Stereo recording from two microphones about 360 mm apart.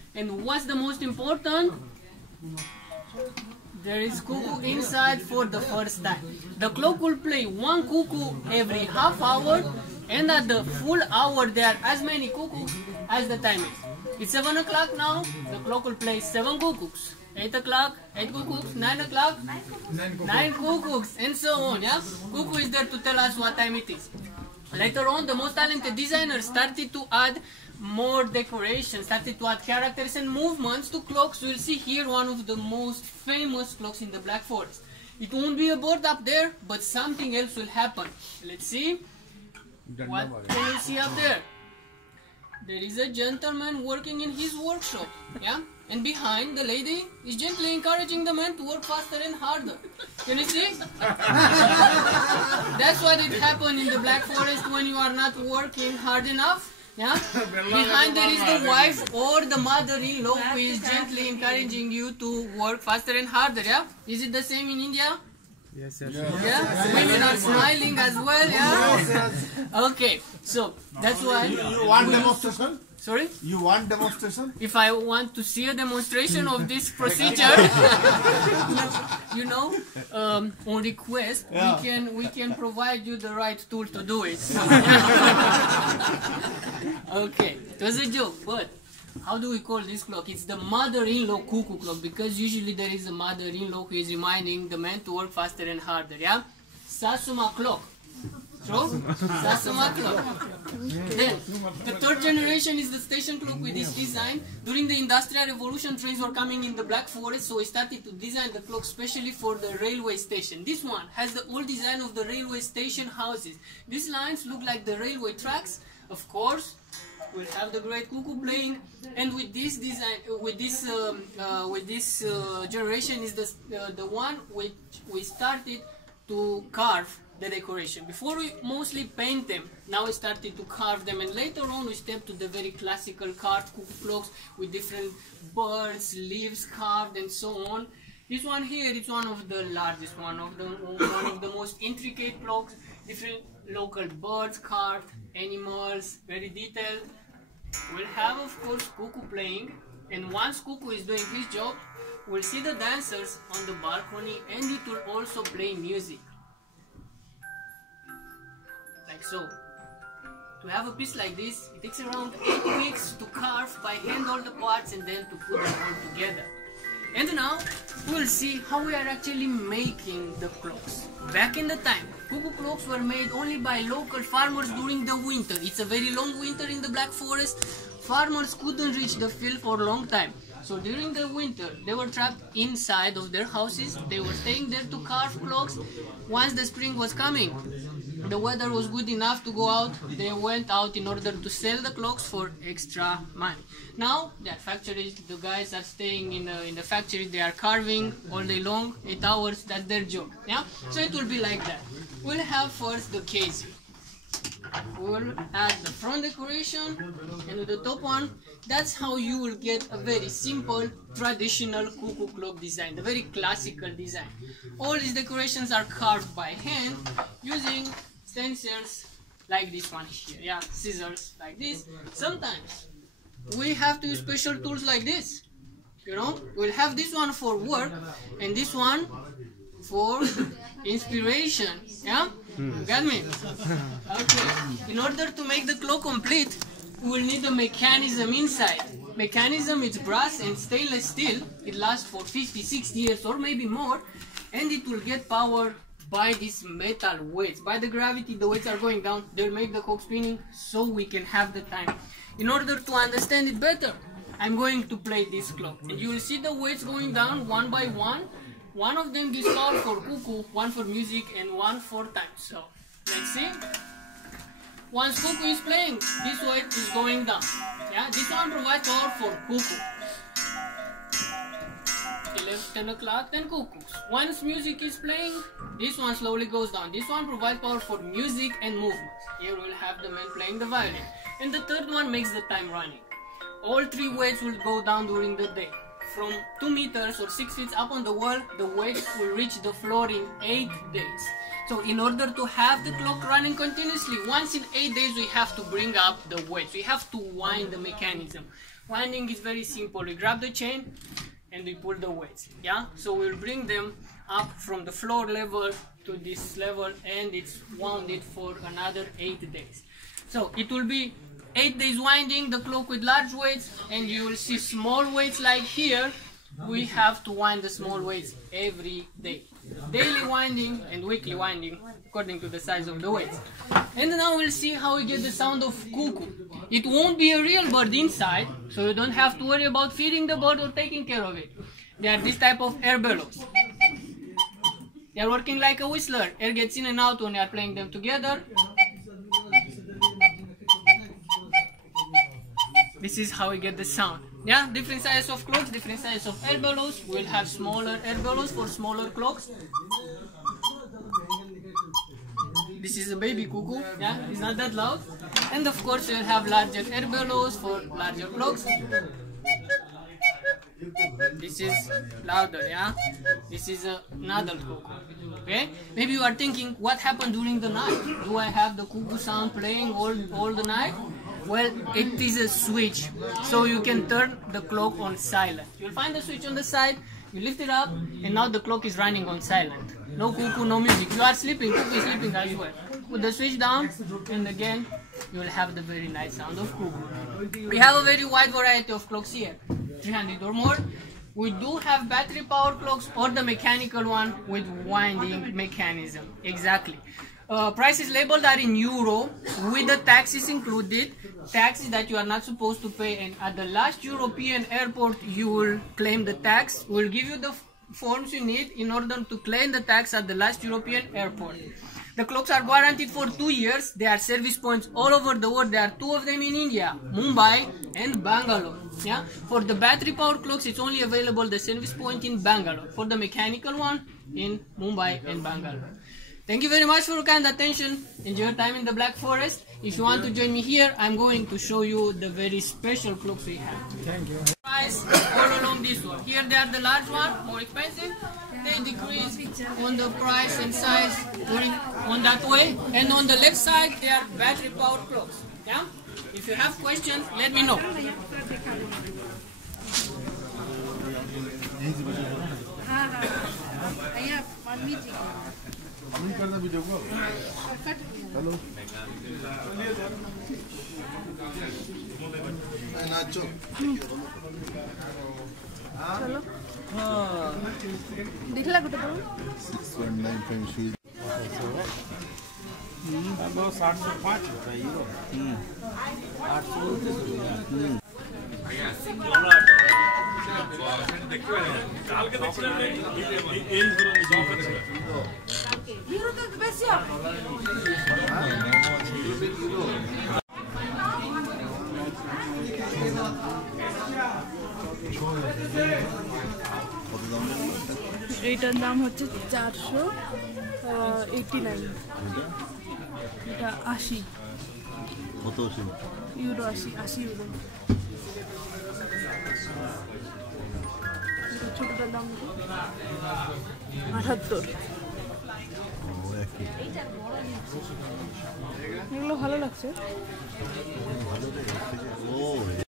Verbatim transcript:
And what's the most important? There is cuckoo inside for the first time. The clock will play one cuckoo every half hour, and at the full hour there are as many cuckoos as the time is. It's seven o'clock now, the clock will play seven cuckoos. eight o'clock, eight cuckoos. nine o'clock, nine cuckoos, and so on, yeah? Cuckoo is there to tell us what time it is. Later on, the most talented designers started to add more decoration, started to add characters and movements to clocks. We'll see here one of the most famous clocks in the Black Forest. It won't be a bird up there, but something else will happen. Let's see. What can you see up there? There is a gentleman working in his workshop, yeah? And behind, the lady is gently encouraging the man to work faster and harder. Can you see? That's what it happened in the Black Forest when you are not working hard enough. Yeah? Behind there is the wife or the mother-in-law who is gently encouraging you to work faster and harder. Yeah? Is it the same in India? Yes, yes, yes. Yeah? Yes. Women are smiling as well. Yeah? Yes, yes. Okay, so that's why. You, you want demonstration? Sorry? You want demonstration? If I want to see a demonstration of this procedure, you know, um, on request, yeah. we can we can provide you the right tool to do it. Okay, it was a joke, but how do we call this clock? It's the mother-in-law cuckoo clock, because usually there is a mother-in-law who is reminding the man to work faster and harder. Yeah, Satsuma clock. True? Satsuma clock. Then, the third generation is the station clock with this design. During the Industrial Revolution, trains were coming in the Black Forest, so we started to design the clock specially for the railway station. This one has the old design of the railway station houses. These lines look like the railway tracks. Of course, we'll have the great cuckoo playing, and with this design, with this, um, uh, with this uh, generation is the uh, the one which we started to carve the decoration. Before we mostly paint them, now we started to carve them, and later on we stepped to the very classical carved cuckoo clocks with different birds, leaves carved, and so on. This one here is one of the largest, one of the one of the most intricate clocks. Different local birds carved, animals, very detailed. We'll have, of course, cuckoo playing, and once cuckoo is doing his job, we'll see the dancers on the balcony, and it will also play music. Like so. To have a piece like this, it takes around eight weeks to carve by hand all the parts and then to put them all together. And now, we'll see how we are actually making the clocks. Back in the time, cuckoo clocks were made only by local farmers during the winter. It's a very long winter in the Black Forest. Farmers couldn't reach the field for a long time. So during the winter, they were trapped inside of their houses. They were staying there to carve clocks. Once the spring was coming, the weather was good enough to go out. They went out in order to sell the clocks for extra money. Now, the factories, the guys are staying in the, in the factory. They are carving all day long, eight hours. That's their job. Yeah. So it will be like that. We'll have first the casing. We'll add the front decoration, and with the top one, that's how you will get a very simple traditional cuckoo clock design, the very classical design. All these decorations are carved by hand using stencils like this one here, yeah, scissors like this. Sometimes we have to use special tools like this, you know. We'll have this one for work and this one for inspiration, yeah? You got me? Okay. In order to make the clock complete, we will need a mechanism inside. Mechanism is brass and stainless steel. It lasts for fifty, sixty years or maybe more, and it will get power by these metal weights. By the gravity, the weights are going down. They'll make the clock spinning so we can have the time. In order to understand it better, I'm going to play this clock, and you will see the weights going down one by one. One of them gives power for cuckoo, one for music, and one for time. So Let's see. Once cuckoo is playing, this weight is going down. Yeah, this one provides power for cuckoo. ten o'clock, then cuckoos. Once music is playing, this one slowly goes down. This one provides power for music and movements. Here we'll have the man playing the violin. And the third one makes the time running. All three weights will go down during the day. From two meters or six feet up on the wall, the weights will reach the floor in eight days. So in order to have the clock running continuously, once in eight days we have to bring up the weights. We have to wind the mechanism. Winding is very simple. We grab the chain and we pull the weights. Yeah, so we'll bring them up from the floor level to this level, and it's wounded for another eight days. So it will be eight days winding the clock with large weights, and you will see small weights like here. We have to wind the small weights every day. Daily winding and weekly winding according to the size of the weights. And now we'll see how we get the sound of cuckoo. It won't be a real bird inside, so you don't have to worry about feeding the bird or taking care of it. They are this type of air bellows. They are working like a whistler. Air gets in and out when you are playing them together. This is how we get the sound. Yeah, different sizes of clocks, different sizes of air bellows. We'll have smaller air bellows for smaller clocks. This is a baby cuckoo, yeah, it's not that loud. And of course you'll have larger air bellows for larger clocks. This is louder, yeah. This is a, an adult cuckoo. Okay? Maybe you are thinking, what happened during the night? Do I have the cuckoo sound playing all, all the night? Well, it is a switch, so you can turn the clock on silent. You'll find the switch on the side, you lift it up, and now the clock is running on silent. No cuckoo, no music. You are sleeping, cuckoo is sleeping as well. Put the switch down, and again, you will have the very nice sound of cuckoo. We have a very wide variety of clocks here, three hundred or more. We do have battery power clocks or the mechanical one with winding mechanism. Exactly. Uh, prices labeled are in euro with the taxes included, taxes that you are not supposed to pay, and at the last European airport you will claim the tax. We'll give you the forms you need in order to claim the tax at the last European airport. The clocks are guaranteed for two years. There are service points all over the world. There are two of them in India, Mumbai and Bangalore. Yeah? For the battery power clocks, it's only available the service point in Bangalore. For the mechanical one, in Mumbai and Bangalore. Thank you very much for your kind attention. Enjoy your time in the Black Forest. If you want to join me here, I'm going to show you the very special clocks we have. Thank you. Price all along this one. Here they are the large one, more expensive. They decrease on the price and size on that way. And on the left side, they are battery powered clocks. Yeah? If you have questions, let me know. I have one meeting. Hello. Hello. Dikla kutu bolu. six one nine point three. Hmm. Hello, साठ सौ पाँच होता है ये. Hmm. आठ सौ Hmm. काल के दक्षिण में एज हो यूरो तो बेसी है. এটার দাম হচ্ছে চারশো এইটি নাইন. এটা আশি. কত ইউরো? আশি আশি ইউরো. ছোটটার দাম আটাত্তর. এগুলো ভালো লাগছে.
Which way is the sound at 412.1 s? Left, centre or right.
Centre.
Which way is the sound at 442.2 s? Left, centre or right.
Centre.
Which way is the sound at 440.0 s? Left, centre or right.
Right.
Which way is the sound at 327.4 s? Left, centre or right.
Centre.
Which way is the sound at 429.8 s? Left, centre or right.
Centre.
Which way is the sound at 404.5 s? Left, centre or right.
Centre.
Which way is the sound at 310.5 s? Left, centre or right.
Centre.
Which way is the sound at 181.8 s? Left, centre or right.
Centre.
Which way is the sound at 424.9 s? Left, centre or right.
Centre.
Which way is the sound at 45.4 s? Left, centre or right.
Centre.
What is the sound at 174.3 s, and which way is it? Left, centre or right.
Speech, centre.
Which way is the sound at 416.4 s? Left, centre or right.
Centre.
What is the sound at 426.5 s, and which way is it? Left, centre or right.
Speech, centre.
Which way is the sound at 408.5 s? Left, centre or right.
Centre.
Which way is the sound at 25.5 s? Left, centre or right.
Centre.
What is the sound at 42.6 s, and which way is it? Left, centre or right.
A woman's voice, centre.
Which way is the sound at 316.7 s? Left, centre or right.
Centre.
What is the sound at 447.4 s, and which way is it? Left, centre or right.
Speech, centre.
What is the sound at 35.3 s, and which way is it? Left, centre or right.
A woman's voice, centre.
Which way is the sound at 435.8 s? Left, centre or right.
Centre.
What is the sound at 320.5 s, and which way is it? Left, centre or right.
A man's voice, centre.